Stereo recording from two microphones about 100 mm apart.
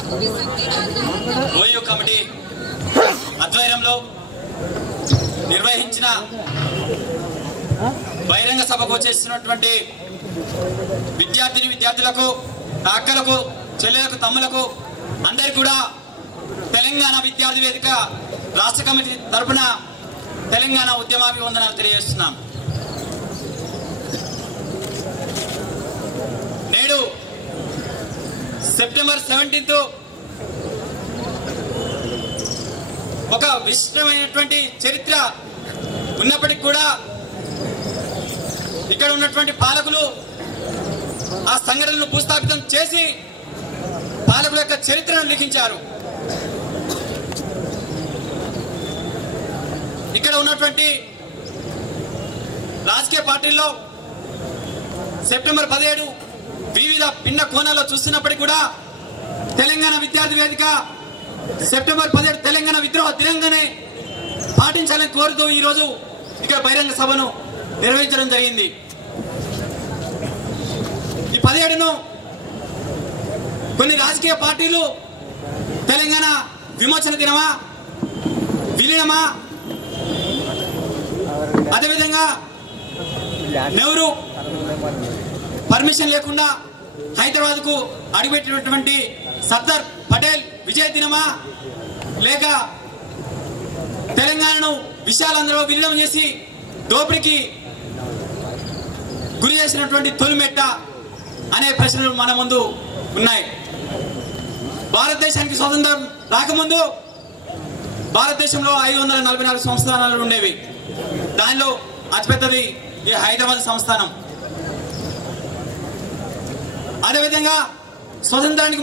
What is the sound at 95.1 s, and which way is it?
A man's voice, 35° right (ahead or behind).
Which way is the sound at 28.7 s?
35° right (ahead or behind).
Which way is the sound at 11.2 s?
35° right (ahead or behind).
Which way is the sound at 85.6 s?
35° right (ahead or behind).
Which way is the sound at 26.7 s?
35° right (ahead or behind).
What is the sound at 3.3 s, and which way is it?
A man's voice, 35° right (ahead or behind).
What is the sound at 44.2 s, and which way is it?
A man's voice, 35° right (ahead or behind).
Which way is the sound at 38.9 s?
35° right (ahead or behind).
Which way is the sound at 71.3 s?
35° right (ahead or behind).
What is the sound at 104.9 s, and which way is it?
A man's voice, 35° right (ahead or behind).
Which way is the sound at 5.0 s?
35° right (ahead or behind).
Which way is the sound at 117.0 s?
35° right (ahead or behind).